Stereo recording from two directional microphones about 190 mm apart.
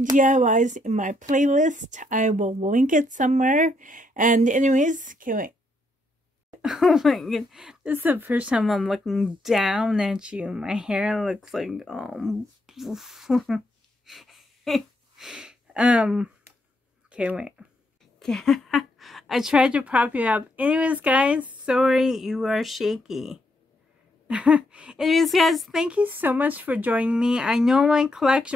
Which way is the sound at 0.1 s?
40° right (ahead or behind).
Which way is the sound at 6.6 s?
Centre (ahead or behind).